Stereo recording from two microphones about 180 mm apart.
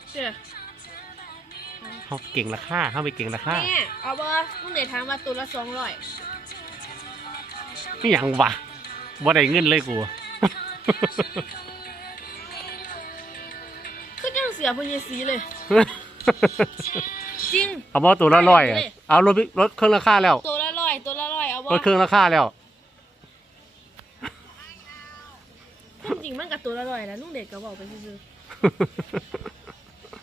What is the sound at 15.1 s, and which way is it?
Speech, 45° left (ahead or behind).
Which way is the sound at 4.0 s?
5° left (ahead or behind).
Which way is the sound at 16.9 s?
50° left (ahead or behind).